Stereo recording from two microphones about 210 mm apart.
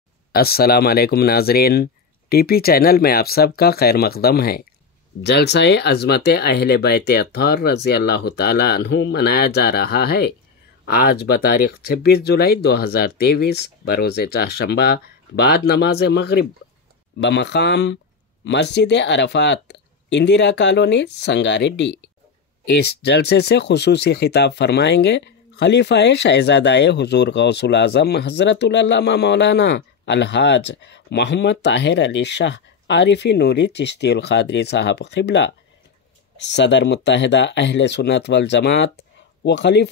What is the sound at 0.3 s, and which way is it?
Speech, 45° left (ahead or behind).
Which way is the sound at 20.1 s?
55° left (ahead or behind).